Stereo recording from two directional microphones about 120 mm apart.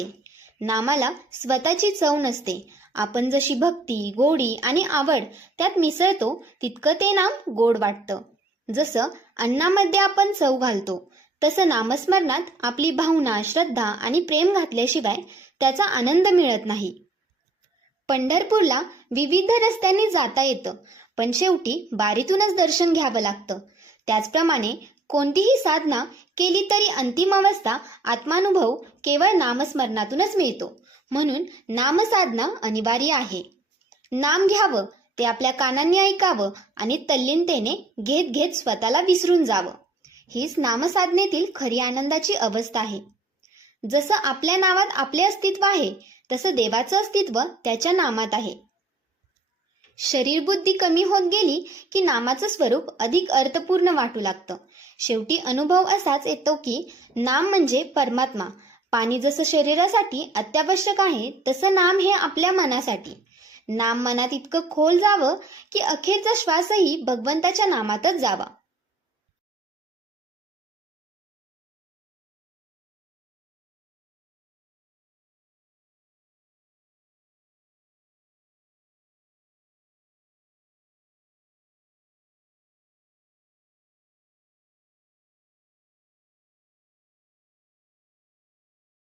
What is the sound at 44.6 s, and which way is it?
A woman's voice, 25° right (ahead or behind).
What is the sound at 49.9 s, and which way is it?
A child's voice, 30° right (ahead or behind).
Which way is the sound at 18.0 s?
30° right (ahead or behind).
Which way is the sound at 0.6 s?
25° right (ahead or behind).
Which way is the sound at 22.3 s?
25° right (ahead or behind).